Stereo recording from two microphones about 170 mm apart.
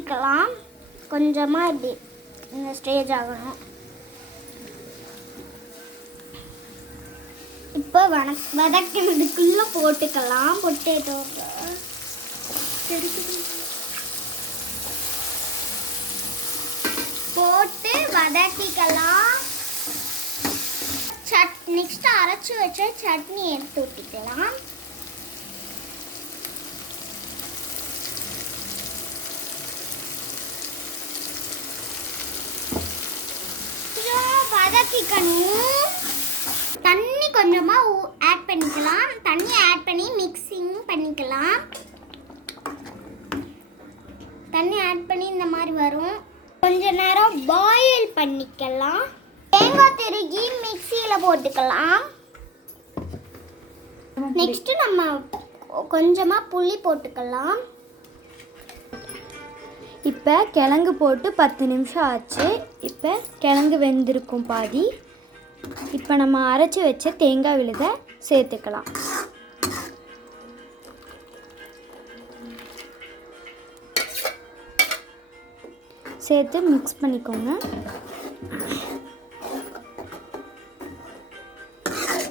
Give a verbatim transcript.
இருக்கலாம். கொஞ்சமாக இப்படி இந்த ஸ்டேஜ் ஆகணும். இப்போ வத வதக்கினதுக்குள்ளே போட்டுக்கலாம் பொட்டேட்டோ. போட்டு வதக்கிக்கலாம். சட் நெக்ஸ்ட் அரைச்சி வச்ச சட்னி எடுத்து ஊற்றிக்கலாம். வதக்கிக்கணும். தண்ணி கொஞ்சமாக ஆட் பண்ணிக்கலாம். தண்ணி ஆட் பண்ணி மிக்சிங் பண்ணிக்கலாம். தண்ணி ஆட் பண்ணி இந்த மாதிரி வரும். கொஞ்ச நேரம் பாயில் பண்ணிக்கலாம். தேங்காய் திருகி மிக்சியில் போட்டுக்கலாம். நெக்ஸ்ட்டு நம்ம கொஞ்சமாக புளி போட்டுக்கலாம். இப்போ கிழங்கு போட்டு பத்து நிமிஷம் ஆச்சு. இப்போ கிழங்கு வெந்திருக்கும் பாதி. இப்போ நம்ம அரைச்சி வச்ச தேங்காய் விழுதை சேர்த்துக்கலாம். சேர்த்து மிக்ஸ் பண்ணிக்கோங்க.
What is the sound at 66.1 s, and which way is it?
A woman's voice, 25° right (ahead or behind).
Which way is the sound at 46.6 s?
40° left (ahead or behind).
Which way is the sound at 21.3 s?
55° right (ahead or behind).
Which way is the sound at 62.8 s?
30° right (ahead or behind).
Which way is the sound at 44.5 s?
60° right (ahead or behind).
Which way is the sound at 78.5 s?
15° right (ahead or behind).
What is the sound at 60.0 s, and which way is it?
A child's voice, 25° right (ahead or behind).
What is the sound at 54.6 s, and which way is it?
A child's voice, 25° right (ahead or behind).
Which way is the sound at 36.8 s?
60° right (ahead or behind).